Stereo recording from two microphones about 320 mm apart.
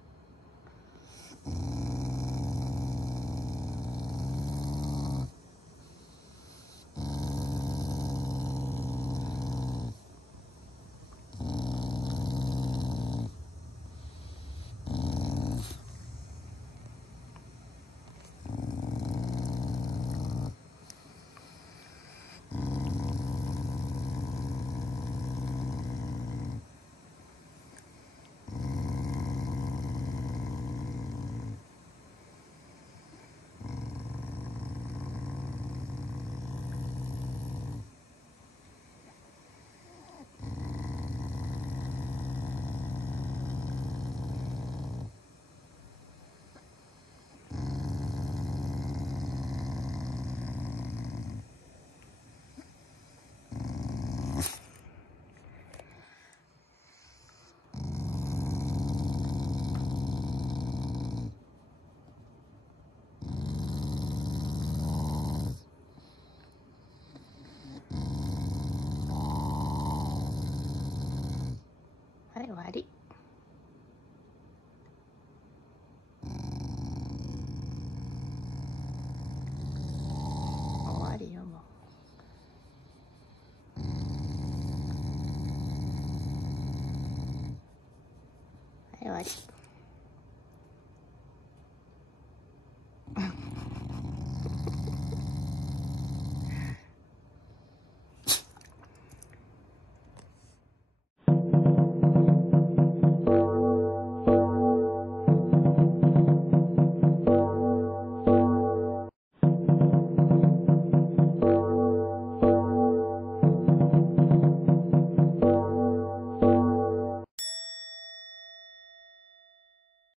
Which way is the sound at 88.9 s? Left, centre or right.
Centre.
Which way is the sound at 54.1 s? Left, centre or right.
Centre.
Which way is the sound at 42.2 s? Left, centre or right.
Centre.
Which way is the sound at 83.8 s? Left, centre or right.
Centre.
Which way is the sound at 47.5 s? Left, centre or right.
Centre.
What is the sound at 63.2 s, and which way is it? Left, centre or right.
Dog, centre.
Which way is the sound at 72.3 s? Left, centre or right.
Centre.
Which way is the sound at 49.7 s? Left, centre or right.
Centre.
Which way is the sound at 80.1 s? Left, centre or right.
Centre.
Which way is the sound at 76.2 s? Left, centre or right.
Centre.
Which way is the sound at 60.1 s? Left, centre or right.
Centre.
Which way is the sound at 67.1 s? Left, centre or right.
Centre.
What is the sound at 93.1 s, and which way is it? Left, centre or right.
Vehicle, centre.